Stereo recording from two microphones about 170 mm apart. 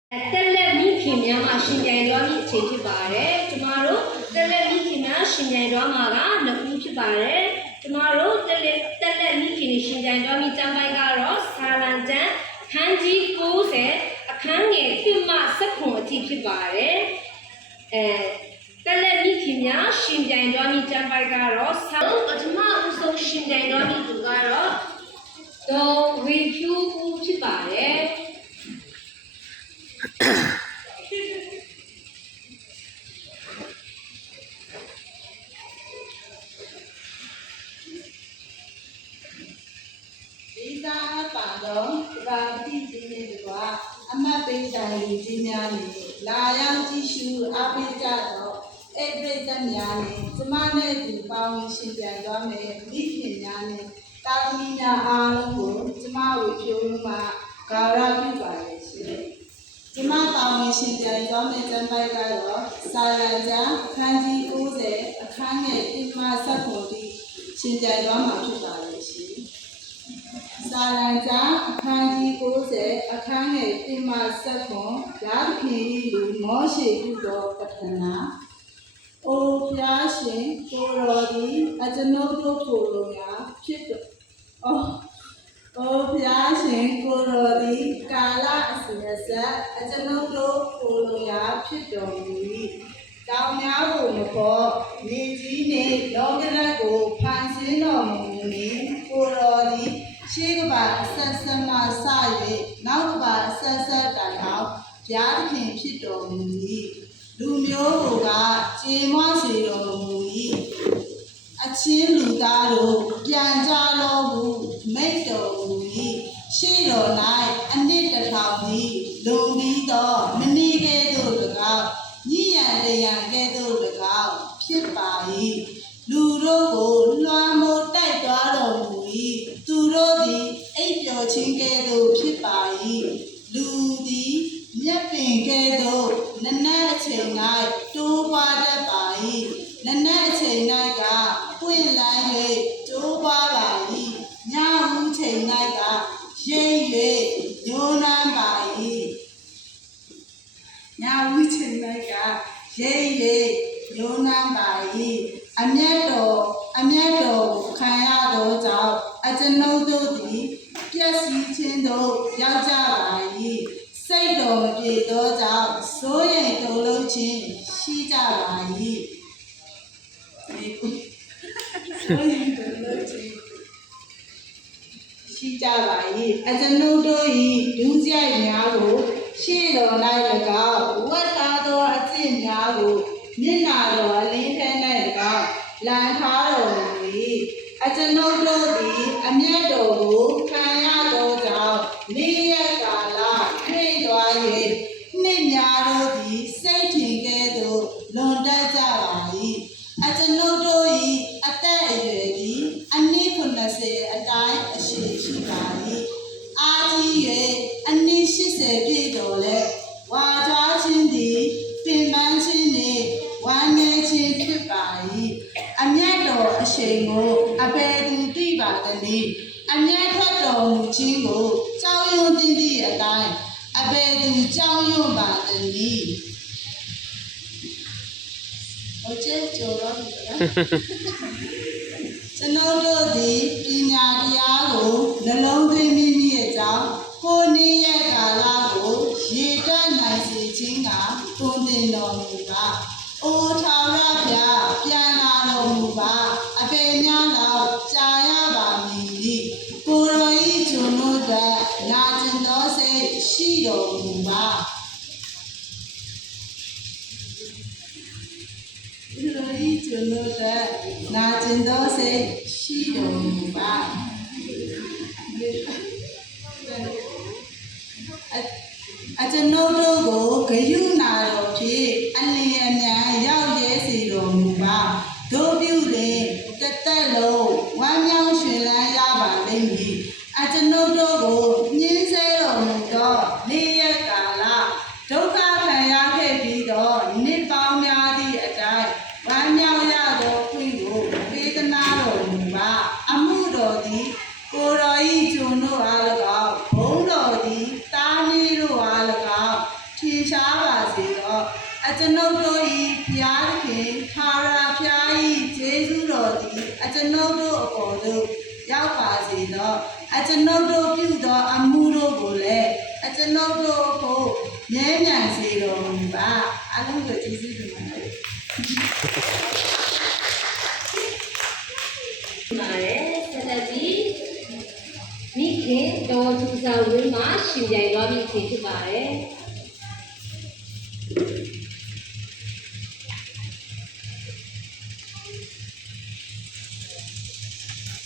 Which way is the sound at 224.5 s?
45° left (ahead or behind).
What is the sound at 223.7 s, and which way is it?
Music, 45° left (ahead or behind).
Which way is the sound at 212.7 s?
45° left (ahead or behind).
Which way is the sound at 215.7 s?
40° left (ahead or behind).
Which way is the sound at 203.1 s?
40° left (ahead or behind).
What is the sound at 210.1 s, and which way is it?
Child singing, 40° left (ahead or behind).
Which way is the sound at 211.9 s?
45° left (ahead or behind).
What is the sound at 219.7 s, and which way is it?
A woman's voice, 50° left (ahead or behind).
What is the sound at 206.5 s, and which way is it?
Child singing, 40° left (ahead or behind).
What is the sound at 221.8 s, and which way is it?
Speech, 45° left (ahead or behind).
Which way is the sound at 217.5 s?
45° left (ahead or behind).